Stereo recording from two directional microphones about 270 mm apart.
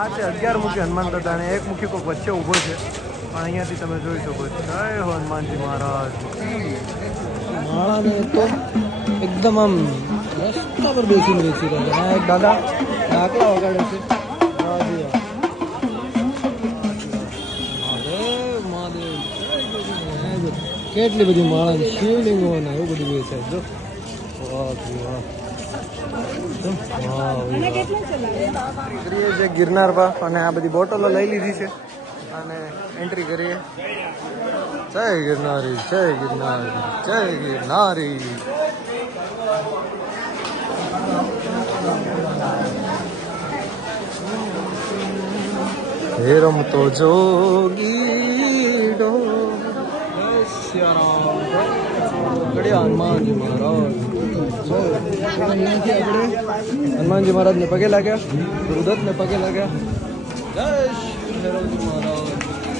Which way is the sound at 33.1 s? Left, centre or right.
Centre.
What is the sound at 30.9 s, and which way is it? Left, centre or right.
A man's voice, centre.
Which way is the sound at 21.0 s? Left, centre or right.
Centre.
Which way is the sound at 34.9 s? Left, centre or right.
Centre.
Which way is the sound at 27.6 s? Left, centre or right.
Centre.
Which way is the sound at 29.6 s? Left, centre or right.
Centre.